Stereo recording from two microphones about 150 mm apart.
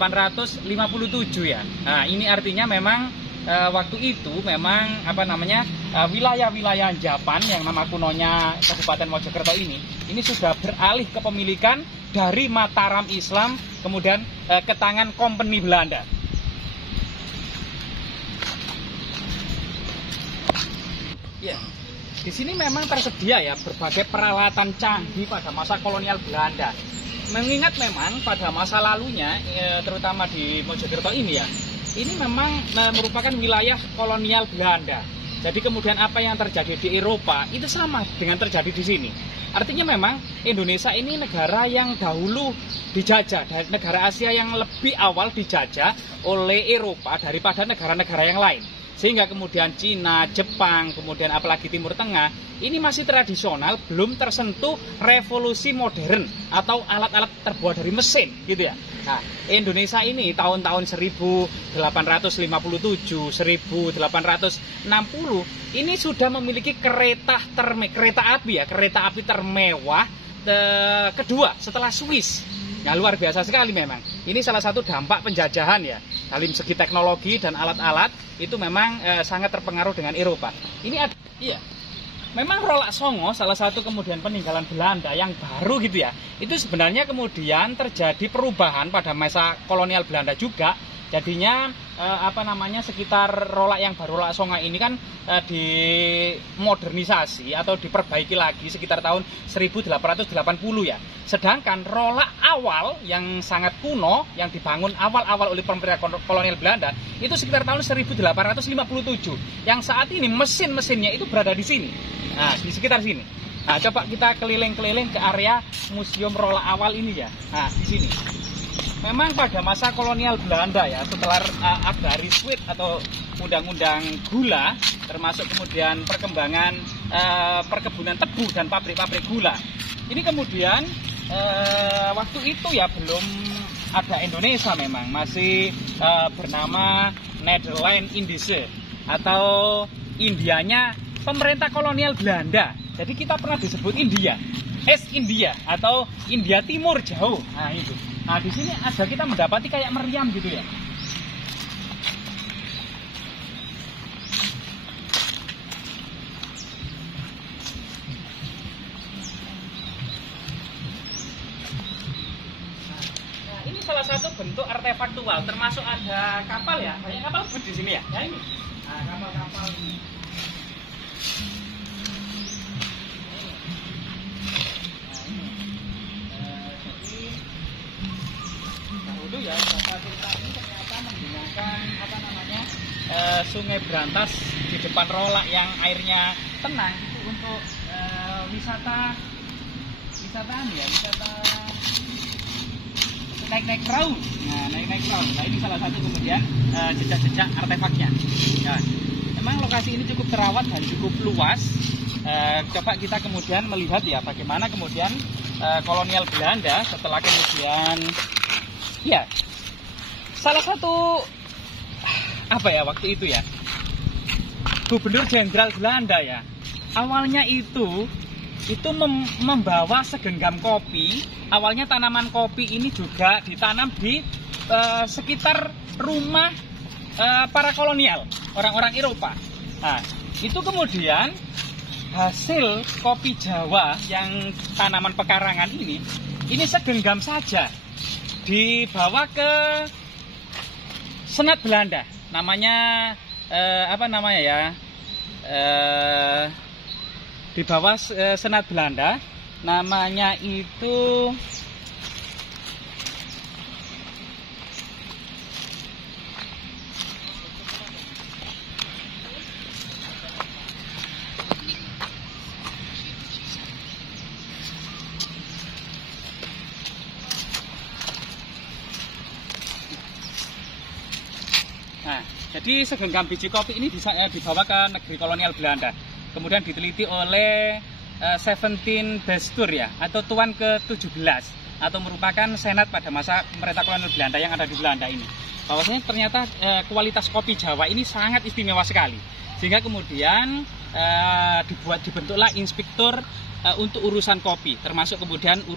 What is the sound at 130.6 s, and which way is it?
Speech, 35° left (ahead or behind).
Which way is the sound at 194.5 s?
50° left (ahead or behind).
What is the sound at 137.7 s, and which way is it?
Speech, 35° left (ahead or behind).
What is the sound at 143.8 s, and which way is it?
Speech, 30° left (ahead or behind).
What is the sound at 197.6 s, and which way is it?
Speech, 45° left (ahead or behind).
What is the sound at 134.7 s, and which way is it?
Speech, 25° left (ahead or behind).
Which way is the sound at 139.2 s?
15° left (ahead or behind).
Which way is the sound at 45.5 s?
30° left (ahead or behind).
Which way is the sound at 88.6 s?
50° left (ahead or behind).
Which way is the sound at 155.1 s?
25° left (ahead or behind).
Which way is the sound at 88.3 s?
30° left (ahead or behind).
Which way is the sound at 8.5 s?
25° left (ahead or behind).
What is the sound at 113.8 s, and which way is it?
Speech, 30° left (ahead or behind).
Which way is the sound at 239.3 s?
30° left (ahead or behind).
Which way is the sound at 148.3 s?
30° left (ahead or behind).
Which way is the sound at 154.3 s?
10° left (ahead or behind).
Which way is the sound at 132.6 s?
35° left (ahead or behind).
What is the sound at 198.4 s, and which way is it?
Vehicle, 45° left (ahead or behind).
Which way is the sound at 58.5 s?
35° left (ahead or behind).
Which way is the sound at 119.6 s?
25° left (ahead or behind).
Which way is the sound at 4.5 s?
40° left (ahead or behind).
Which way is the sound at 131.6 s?
25° left (ahead or behind).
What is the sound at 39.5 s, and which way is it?
A woman's voice, 30° left (ahead or behind).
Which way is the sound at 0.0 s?
30° left (ahead or behind).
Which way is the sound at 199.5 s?
45° left (ahead or behind).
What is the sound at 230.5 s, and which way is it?
Speech, 30° left (ahead or behind).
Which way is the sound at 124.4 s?
30° left (ahead or behind).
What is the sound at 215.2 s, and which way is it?
Speech, 20° left (ahead or behind).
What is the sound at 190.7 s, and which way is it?
Speech, 40° left (ahead or behind).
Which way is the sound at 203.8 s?
25° left (ahead or behind).